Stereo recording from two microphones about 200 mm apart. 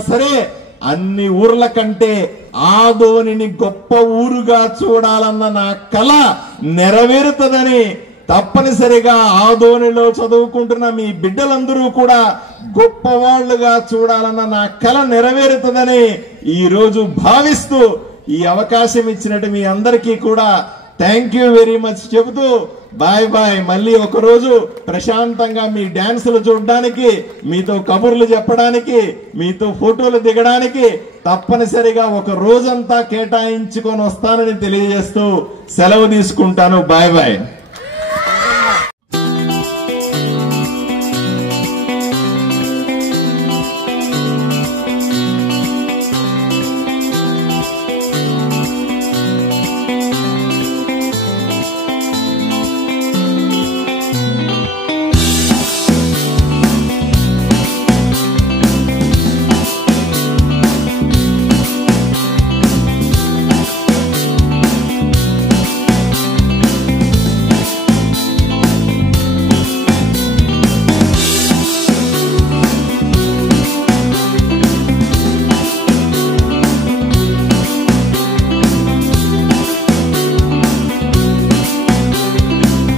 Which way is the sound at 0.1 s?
30° left (ahead or behind).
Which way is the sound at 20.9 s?
30° left (ahead or behind).